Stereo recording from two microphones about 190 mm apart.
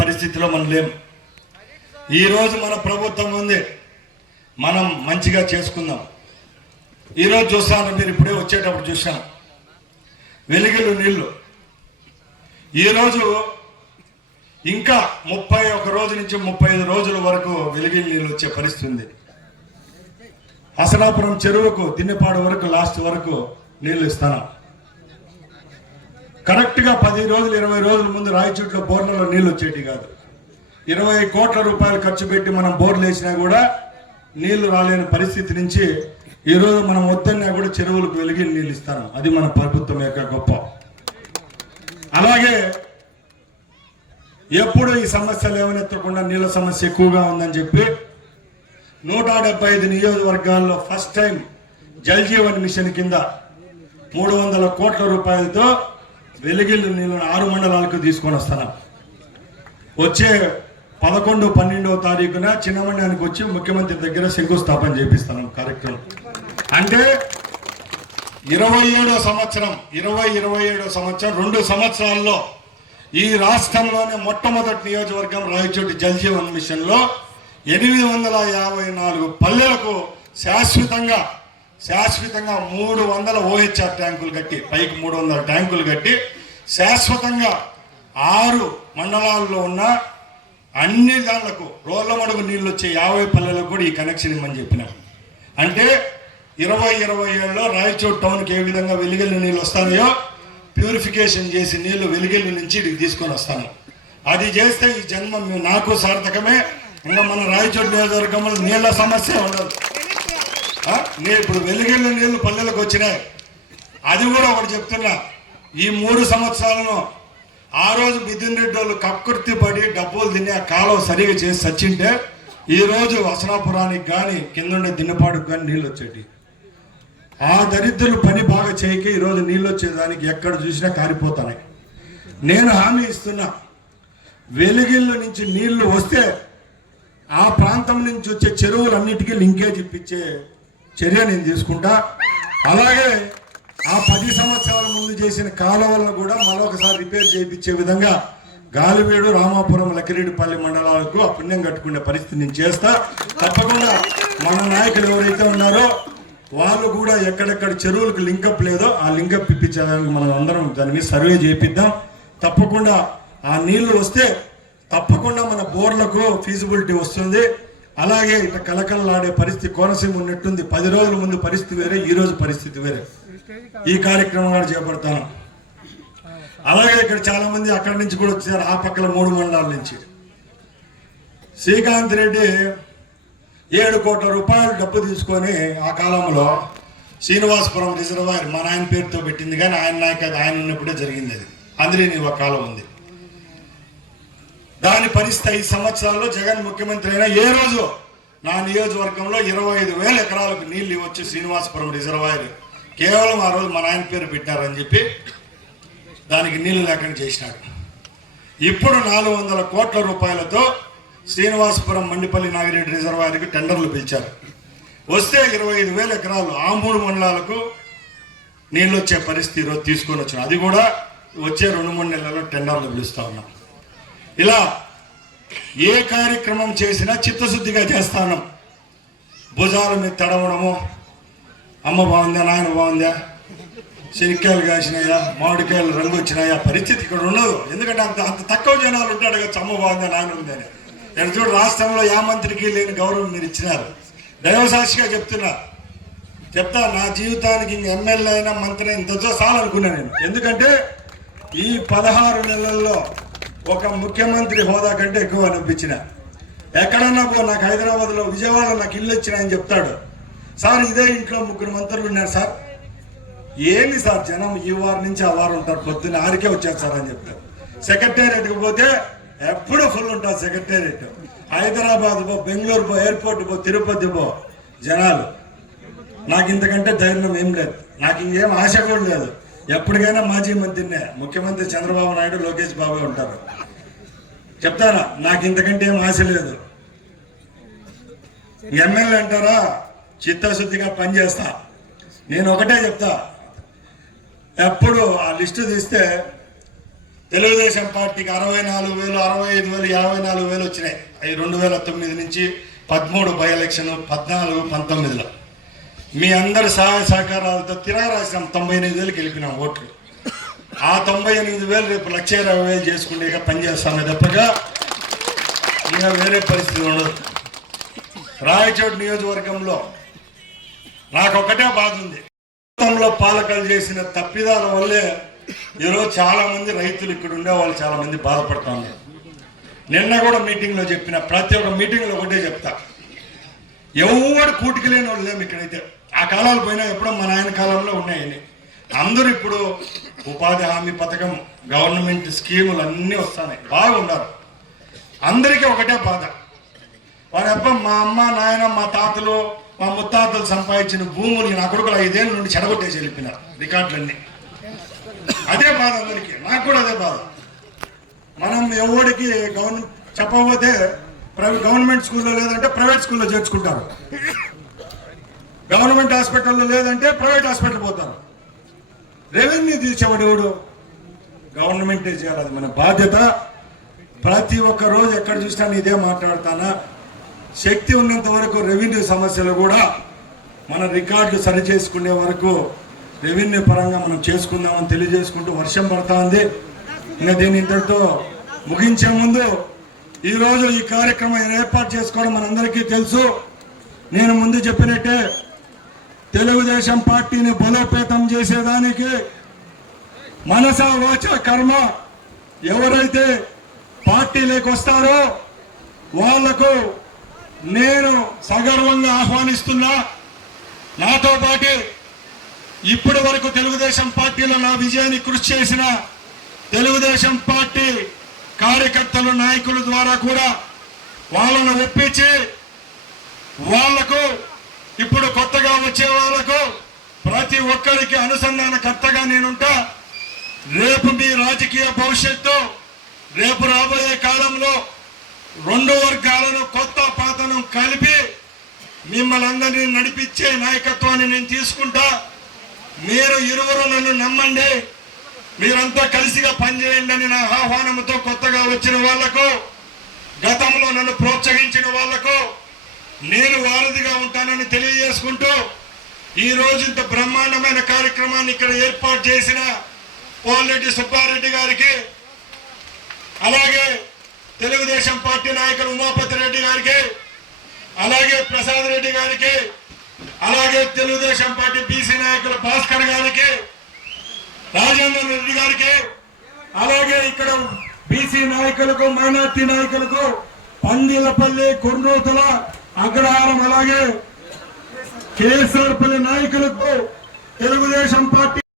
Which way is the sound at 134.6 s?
45° left (ahead or behind).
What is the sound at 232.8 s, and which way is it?
A man's voice, 50° left (ahead or behind).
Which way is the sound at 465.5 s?
55° left (ahead or behind).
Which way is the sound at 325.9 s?
55° left (ahead or behind).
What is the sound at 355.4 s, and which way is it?
Speech, 60° left (ahead or behind).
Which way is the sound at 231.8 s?
50° left (ahead or behind).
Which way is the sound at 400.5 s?
55° left (ahead or behind).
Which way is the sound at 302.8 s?
55° left (ahead or behind).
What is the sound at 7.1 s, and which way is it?
A man's voice, 55° left (ahead or behind).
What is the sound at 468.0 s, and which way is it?
A man's voice, 55° left (ahead or behind).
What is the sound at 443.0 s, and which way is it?
A man's voice, 55° left (ahead or behind).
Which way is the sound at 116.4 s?
50° left (ahead or behind).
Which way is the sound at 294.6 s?
55° left (ahead or behind).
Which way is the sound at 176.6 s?
50° left (ahead or behind).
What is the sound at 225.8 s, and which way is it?
A man's voice, 50° left (ahead or behind).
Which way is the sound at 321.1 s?
55° left (ahead or behind).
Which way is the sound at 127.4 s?
45° left (ahead or behind).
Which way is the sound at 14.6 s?
50° left (ahead or behind).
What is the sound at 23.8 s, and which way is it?
Speech, 45° left (ahead or behind).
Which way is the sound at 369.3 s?
50° left (ahead or behind).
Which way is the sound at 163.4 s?
50° left (ahead or behind).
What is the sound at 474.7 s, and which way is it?
A man's voice, 55° left (ahead or behind).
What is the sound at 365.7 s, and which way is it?
A man's voice, 50° left (ahead or behind).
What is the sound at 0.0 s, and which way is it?
A man's voice, 55° left (ahead or behind).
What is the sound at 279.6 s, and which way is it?
A man's voice, 50° left (ahead or behind).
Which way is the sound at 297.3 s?
50° left (ahead or behind).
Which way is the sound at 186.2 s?
55° left (ahead or behind).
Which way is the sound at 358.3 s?
55° left (ahead or behind).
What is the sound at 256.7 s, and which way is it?
A man's voice, 50° left (ahead or behind).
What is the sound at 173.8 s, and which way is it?
A man's voice, 50° left (ahead or behind).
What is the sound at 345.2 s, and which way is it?
A man's voice, 60° left (ahead or behind).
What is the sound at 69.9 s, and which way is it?
A man's voice, 55° left (ahead or behind).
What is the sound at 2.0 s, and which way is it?
A man's voice, 50° left (ahead or behind).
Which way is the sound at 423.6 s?
55° left (ahead or behind).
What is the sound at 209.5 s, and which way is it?
A man's voice, 50° left (ahead or behind).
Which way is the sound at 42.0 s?
55° left (ahead or behind).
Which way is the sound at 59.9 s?
50° left (ahead or behind).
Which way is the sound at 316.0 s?
50° left (ahead or behind).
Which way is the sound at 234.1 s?
50° left (ahead or behind).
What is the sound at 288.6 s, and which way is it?
A man's voice, 55° left (ahead or behind).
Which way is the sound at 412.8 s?
55° left (ahead or behind).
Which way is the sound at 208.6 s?
50° left (ahead or behind).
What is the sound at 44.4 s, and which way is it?
Speech, 50° left (ahead or behind).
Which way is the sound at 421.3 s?
55° left (ahead or behind).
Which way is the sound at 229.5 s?
50° left (ahead or behind).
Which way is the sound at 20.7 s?
45° left (ahead or behind).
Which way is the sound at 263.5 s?
50° left (ahead or behind).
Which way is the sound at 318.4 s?
55° left (ahead or behind).